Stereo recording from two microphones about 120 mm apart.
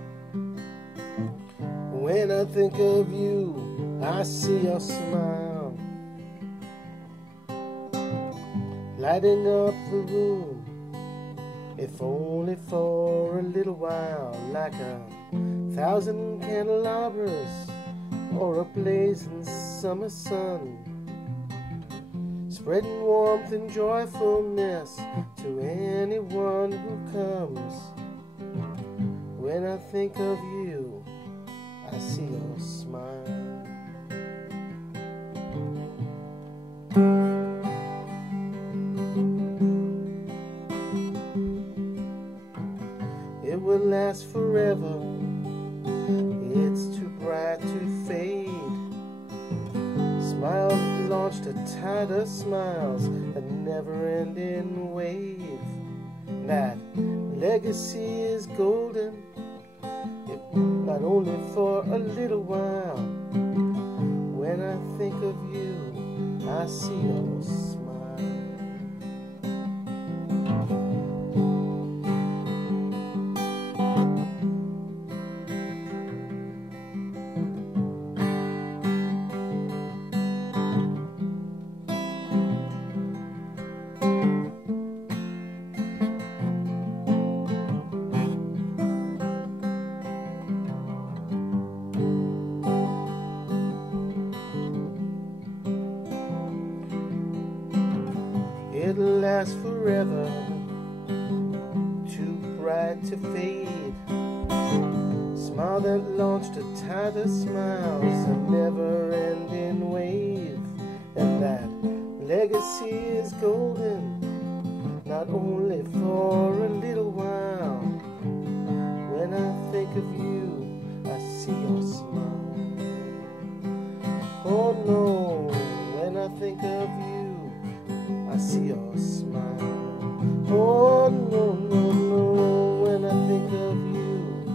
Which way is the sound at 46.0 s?
35° right (ahead or behind).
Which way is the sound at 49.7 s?
40° right (ahead or behind).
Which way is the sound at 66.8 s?
55° right (ahead or behind).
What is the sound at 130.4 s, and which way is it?
Music, 35° right (ahead or behind).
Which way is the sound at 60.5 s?
35° right (ahead or behind).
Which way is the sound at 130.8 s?
55° right (ahead or behind).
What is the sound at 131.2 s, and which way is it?
Music, 35° right (ahead or behind).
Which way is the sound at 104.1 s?
35° right (ahead or behind).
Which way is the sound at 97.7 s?
30° right (ahead or behind).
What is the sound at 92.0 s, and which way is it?
Music, 35° right (ahead or behind).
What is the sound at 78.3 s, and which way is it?
Music, 30° right (ahead or behind).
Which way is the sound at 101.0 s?
40° right (ahead or behind).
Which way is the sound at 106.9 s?
Centre (ahead or behind).